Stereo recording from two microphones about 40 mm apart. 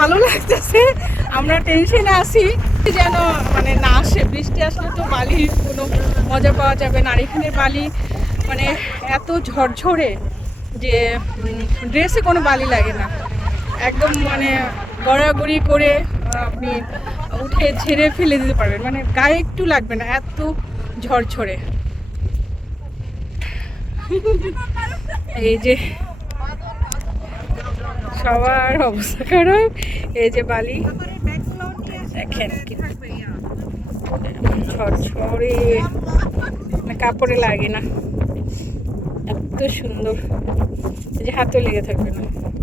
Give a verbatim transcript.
ভালো লাগতেছে, আমরা টেনশনে আছি যেন মানে না আসে, বৃষ্টি আসলে তো বালির কোনো মজা পাওয়া যাবে না। আর এখানে বালি মানে এত ঝরঝরে যে ড্রেসে কোনো বালি লাগে না, একদম মানে গড়াগড়ি করে আপনি উঠে ঝেড়ে ফেলে দিতে পারবেন, মানে গায়ে একটু লাগবে না, এত ঝরঝরে। এই যে সবার অবস্থা খারাপ, এই যে বালি দেখেন ঝরঝরে, কাপড়ে লাগে না, এত সুন্দর, এই যে হাতও লেগে থাকবে না।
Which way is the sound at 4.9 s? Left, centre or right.
Centre.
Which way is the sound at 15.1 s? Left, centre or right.
Centre.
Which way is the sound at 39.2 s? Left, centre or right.
Left.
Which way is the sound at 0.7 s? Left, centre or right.
Left.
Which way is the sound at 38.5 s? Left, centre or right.
Left.